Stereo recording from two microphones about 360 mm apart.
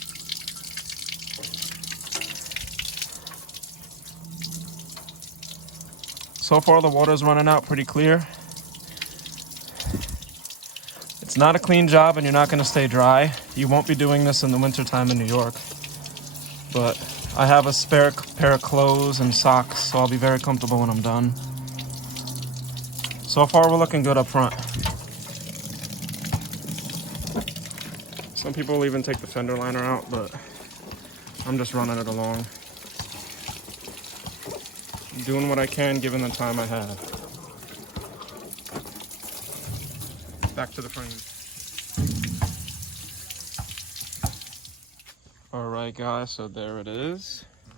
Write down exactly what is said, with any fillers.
So far the water's running out pretty clear. It's not a clean job and you're not going to stay dry. You won't be doing this in the wintertime in New York. But I have a spare pair of clothes and socks, so I'll be very comfortable when I'm done. So far we're looking good up front. Some people will even take the fender liner out, but I'm just running it along. Doing what I can given the time I have. Back to the frame. All right, guys, so there it is.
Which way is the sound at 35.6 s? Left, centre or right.
Centre.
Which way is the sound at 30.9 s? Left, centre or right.
Left.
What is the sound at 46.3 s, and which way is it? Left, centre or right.
Speech, centre.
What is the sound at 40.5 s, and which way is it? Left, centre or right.
Speech, centre.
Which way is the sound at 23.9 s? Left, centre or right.
Centre.